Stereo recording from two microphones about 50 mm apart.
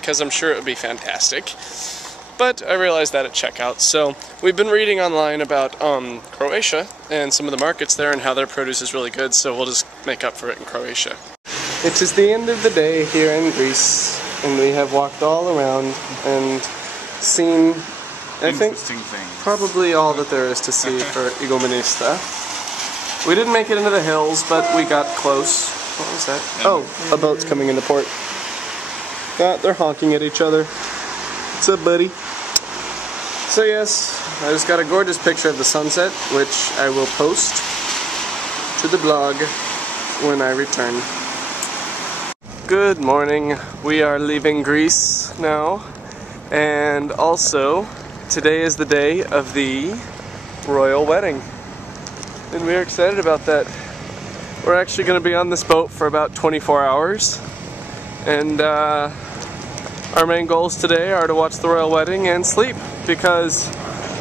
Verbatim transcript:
because I'm sure it would be fantastic. But I realized that at checkout. So we've been reading online about um, Croatia and some of the markets there and how their produce is really good, so we'll just make up for it in Croatia. It is the end of the day here in Greece, and we have walked all around and seen, I think, probably all that there is to see for Igoumenista. We didn't make it into the hills, but we got close. What was that? Oh, a boat's coming into port. God, they're honking at each other. What's up, buddy? So yes, I just got a gorgeous picture of the sunset, which I will post to the blog when I return. Good morning. We are leaving Greece now, and also today is the day of the royal wedding, and we are excited about that. We're actually going to be on this boat for about twenty-four hours, and uh, our main goals today are to watch the royal wedding and sleep, because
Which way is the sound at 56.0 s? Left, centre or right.
Centre.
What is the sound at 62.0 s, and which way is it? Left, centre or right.
Speech, left.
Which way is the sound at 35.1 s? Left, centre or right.
Right.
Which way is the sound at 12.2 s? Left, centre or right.
Right.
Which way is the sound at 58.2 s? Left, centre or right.
Left.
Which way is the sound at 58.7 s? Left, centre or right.
Centre.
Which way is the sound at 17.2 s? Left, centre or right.
Right.